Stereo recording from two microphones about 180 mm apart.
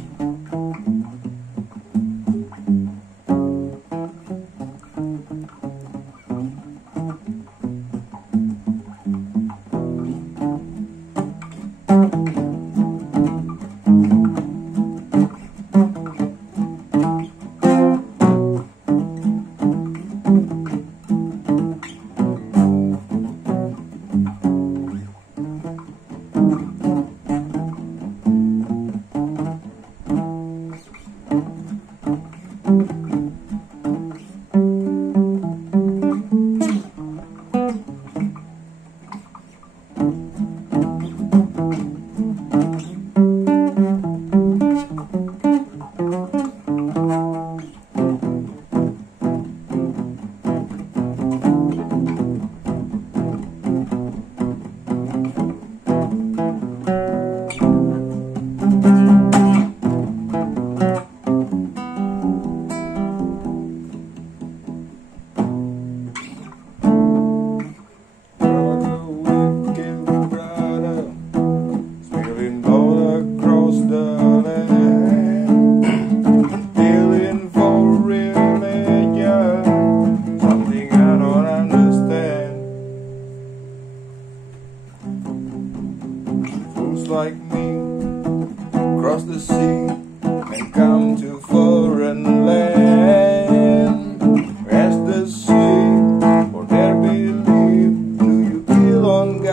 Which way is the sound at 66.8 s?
15° right (ahead or behind).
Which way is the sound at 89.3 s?
Centre (ahead or behind).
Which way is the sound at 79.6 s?
15° right (ahead or behind).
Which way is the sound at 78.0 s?
25° left (ahead or behind).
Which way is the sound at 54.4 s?
15° right (ahead or behind).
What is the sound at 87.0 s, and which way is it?
Music, 5° right (ahead or behind).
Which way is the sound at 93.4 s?
Centre (ahead or behind).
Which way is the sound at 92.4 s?
25° left (ahead or behind).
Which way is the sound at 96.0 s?
10° right (ahead or behind).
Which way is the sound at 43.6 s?
15° right (ahead or behind).